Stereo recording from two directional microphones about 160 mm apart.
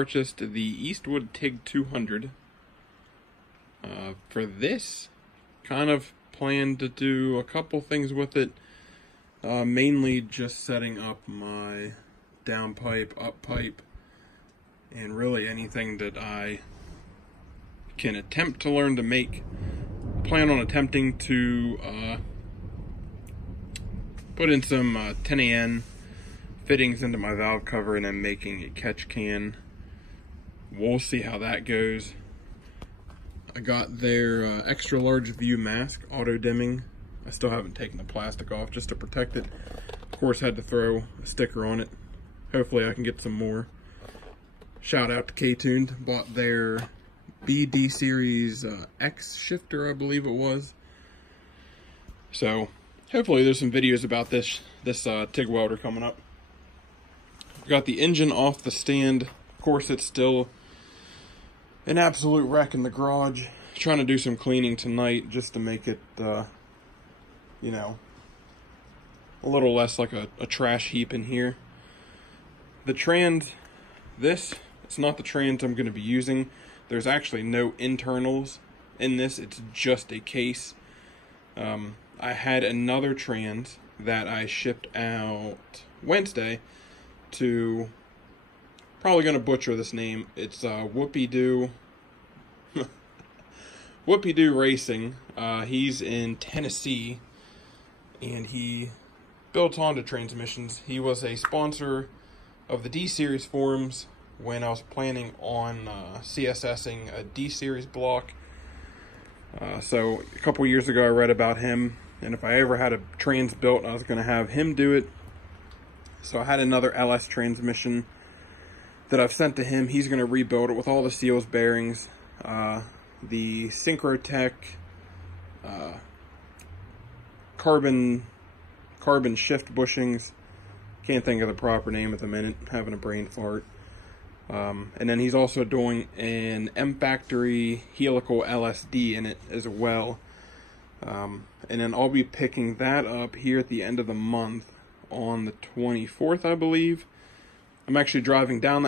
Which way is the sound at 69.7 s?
5° right (ahead or behind).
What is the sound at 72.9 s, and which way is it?
Speech, 10° right (ahead or behind).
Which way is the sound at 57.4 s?
Centre (ahead or behind).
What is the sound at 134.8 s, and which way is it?
Speech, 15° right (ahead or behind).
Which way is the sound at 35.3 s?
15° left (ahead or behind).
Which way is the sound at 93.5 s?
Centre (ahead or behind).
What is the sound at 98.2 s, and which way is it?
Speech, 15° left (ahead or behind).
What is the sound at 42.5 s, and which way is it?
Speech, 10° left (ahead or behind).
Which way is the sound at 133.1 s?
20° left (ahead or behind).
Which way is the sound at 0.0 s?
5° left (ahead or behind).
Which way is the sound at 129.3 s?
15° right (ahead or behind).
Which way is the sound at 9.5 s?
15° left (ahead or behind).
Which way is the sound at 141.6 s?
20° right (ahead or behind).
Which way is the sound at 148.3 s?
25° left (ahead or behind).